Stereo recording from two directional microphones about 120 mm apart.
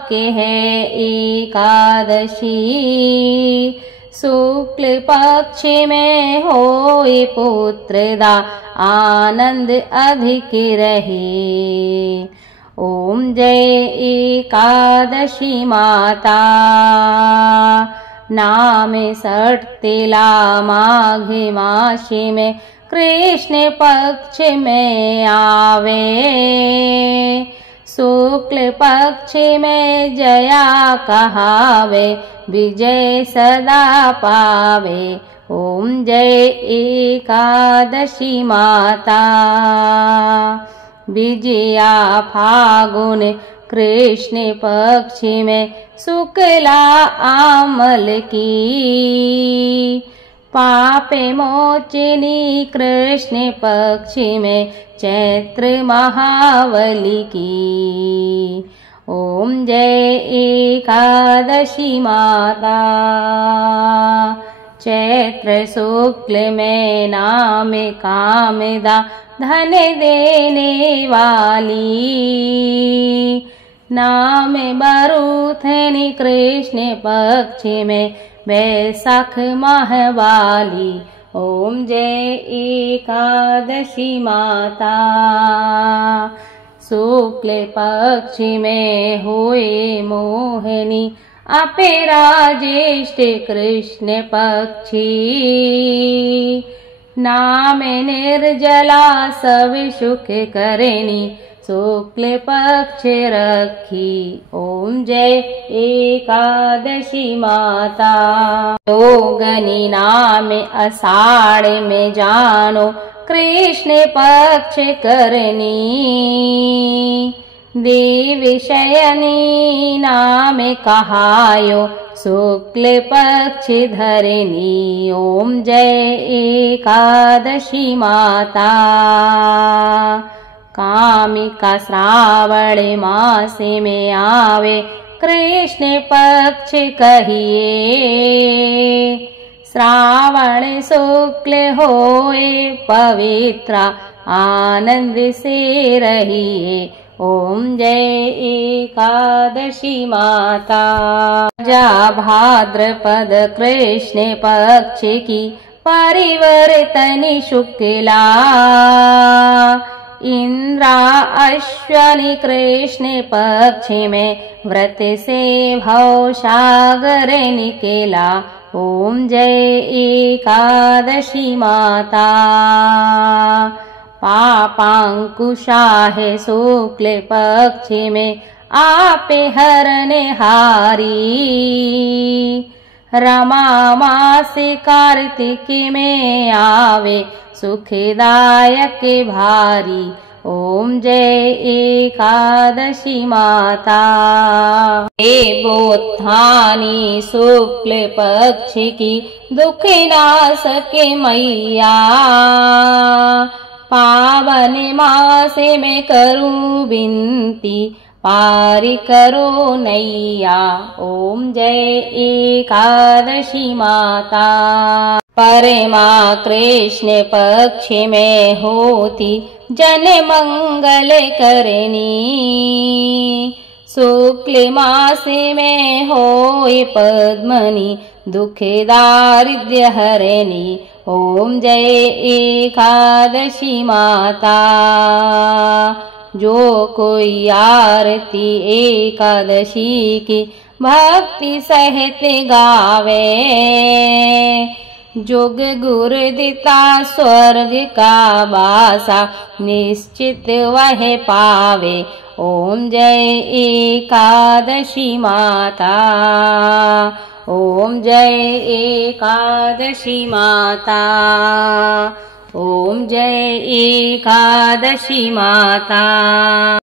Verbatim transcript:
के है एकादशी शुक्ल पक्ष में होए पुत्रदा आनंद अधिक रहे। ओम जय एकादशी माता नाम सटतेला माघ मासी में कृष्ण पक्ष में आवे। शुक्ल पक्ष में जया कहावे विजय सदा पावे। ओम जय एकादशी माता विजया फागुन कृष्ण पक्ष में शुक्ला आमल की पापे मोचनी कृष्ण पक्ष में चैत्र महावली की। ओम जय एकादशी माता चैत्र शुक्ल में नाम कामदा धन देने वाली नाम बरूथनी कृष्ण पक्ष में वैशाख माहवाली। ओम जय एकादशी माता शुक्ल पक्ष में हुए मोहिनी अपेरा ज्येष्ठ कृष्ण पक्षी नाम निर्जला सब सुख करेनी शुक्ल पक्ष रखी। ओम जय एकादशी माता योगनी नाम आषाढ़ में जानो कृष्ण पक्ष करनी देव शयनी नाम कहायो शुक्ल पक्ष धरनी। ओम जय एकादशी माता कामिका श्रावण मास में आवे कृष्ण पक्ष कहिए श्रावण शुक्ल होए पवित्रा आनंद से रहिए। ओम जय एकादशी माता जा भाद्रपद कृष्ण पक्ष की परिवर्तनी शुक्ला इंद्रा अश्वनी कृष्ण पक्ष में व्रत से भव सागर निकेला। ओम जय एकादशी माता पापांकुशा है शुक्ल पक्ष में आपे हरने हारी रमा मास कार्तिक में आवे सुखदायक भारी। ओम जय एकादशी माता देवोत्थानी शुक्ल पक्ष की दुख नाशक मैया पावन मास में करूं विनती पारि करो नैया। ओम जय एकादशी माता परमा कृष्ण पक्ष में होती जन मंगल करनी शुक्ल मास में होए पद्मनी दुख दारिद्र्य हरणी। ओम जय एकादशी माता जो कोई आरती एकादशी की भक्ति सहित गावे जोग गुर दिता स्वर्ग का वासा निश्चित वह पावे। ओम जय एकादशी माता ओम जय एकादशी माता ओम जय एकादशी माता।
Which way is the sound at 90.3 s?
45° right (ahead or behind).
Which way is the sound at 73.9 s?
45° right (ahead or behind).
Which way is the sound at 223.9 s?
50° right (ahead or behind).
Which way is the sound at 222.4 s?
50° right (ahead or behind).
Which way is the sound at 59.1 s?
45° right (ahead or behind).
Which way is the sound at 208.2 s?
50° right (ahead or behind).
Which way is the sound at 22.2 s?
45° right (ahead or behind).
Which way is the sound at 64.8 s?
35° right (ahead or behind).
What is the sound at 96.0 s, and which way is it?
Music, 45° right (ahead or behind).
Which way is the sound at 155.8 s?
35° right (ahead or behind).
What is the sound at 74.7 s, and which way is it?
Mantra, 40° right (ahead or behind).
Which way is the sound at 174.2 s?
40° right (ahead or behind).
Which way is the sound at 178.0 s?
35° right (ahead or behind).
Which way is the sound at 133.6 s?
40° right (ahead or behind).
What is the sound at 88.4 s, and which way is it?
Mantra, 35° right (ahead or behind).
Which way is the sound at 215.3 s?
55° right (ahead or behind).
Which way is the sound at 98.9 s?
40° right (ahead or behind).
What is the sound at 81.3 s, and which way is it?
Mantra, 50° right (ahead or behind).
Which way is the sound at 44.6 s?
45° right (ahead or behind).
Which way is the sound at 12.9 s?
30° right (ahead or behind).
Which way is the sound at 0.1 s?
40° right (ahead or behind).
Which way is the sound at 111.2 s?
35° right (ahead or behind).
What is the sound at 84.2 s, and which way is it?
Mantra, 40° right (ahead or behind).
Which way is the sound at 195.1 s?
50° right (ahead or behind).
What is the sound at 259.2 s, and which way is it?
Music, 65° right (ahead or behind).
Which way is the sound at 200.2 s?
45° right (ahead or behind).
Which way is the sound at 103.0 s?
30° right (ahead or behind).